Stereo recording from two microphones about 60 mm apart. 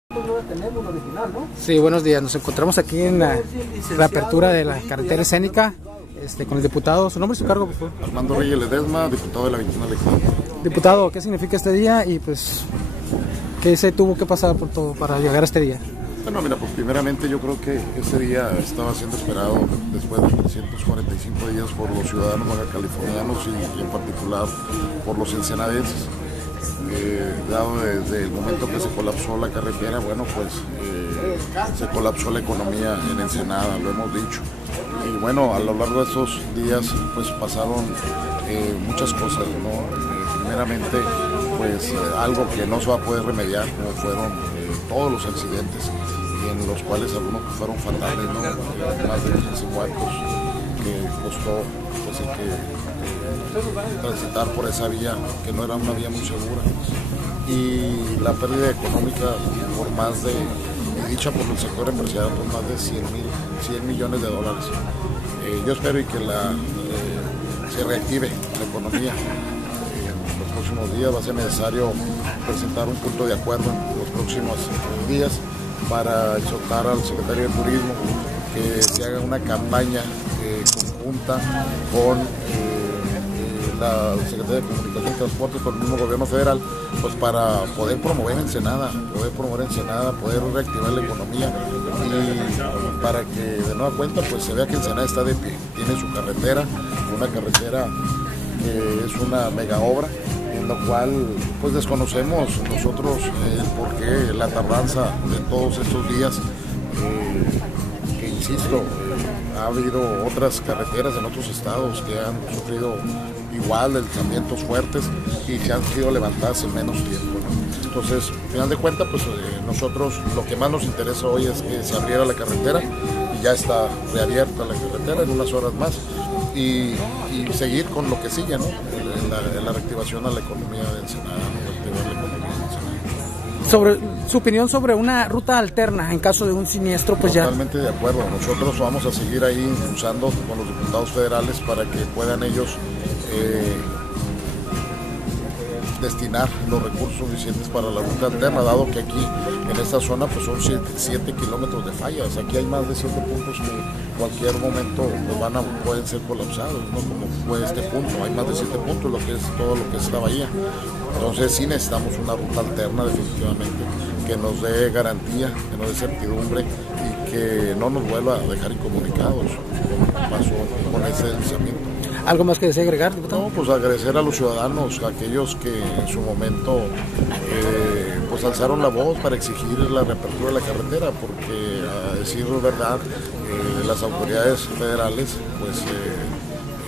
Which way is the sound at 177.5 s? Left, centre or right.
Centre.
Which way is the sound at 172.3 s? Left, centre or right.
Left.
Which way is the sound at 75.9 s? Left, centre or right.
Centre.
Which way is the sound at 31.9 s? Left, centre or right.
Centre.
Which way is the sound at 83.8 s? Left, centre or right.
Centre.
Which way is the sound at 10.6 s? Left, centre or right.
Left.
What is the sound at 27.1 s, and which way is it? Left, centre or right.
Speech, centre.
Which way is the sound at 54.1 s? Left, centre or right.
Centre.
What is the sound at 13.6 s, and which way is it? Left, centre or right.
Speech, left.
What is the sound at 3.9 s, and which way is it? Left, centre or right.
Speech, left.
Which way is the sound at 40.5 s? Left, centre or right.
Centre.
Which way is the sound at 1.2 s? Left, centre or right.
Centre.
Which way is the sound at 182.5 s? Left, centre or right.
Centre.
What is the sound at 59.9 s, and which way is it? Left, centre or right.
Speech, centre.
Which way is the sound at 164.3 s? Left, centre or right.
Centre.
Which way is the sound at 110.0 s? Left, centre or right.
Right.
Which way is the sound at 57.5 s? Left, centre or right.
Centre.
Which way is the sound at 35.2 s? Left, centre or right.
Centre.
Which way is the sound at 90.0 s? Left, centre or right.
Centre.